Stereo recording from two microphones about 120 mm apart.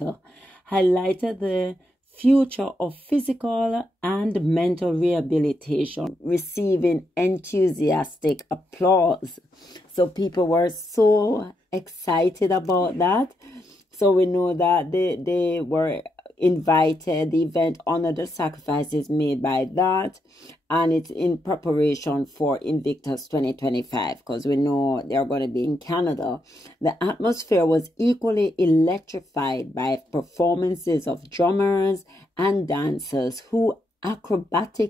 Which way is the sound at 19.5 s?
30° left (ahead or behind).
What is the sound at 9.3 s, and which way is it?
A woman's voice, 40° left (ahead or behind).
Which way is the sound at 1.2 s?
5° right (ahead or behind).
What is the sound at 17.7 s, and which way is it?
Speech, 25° left (ahead or behind).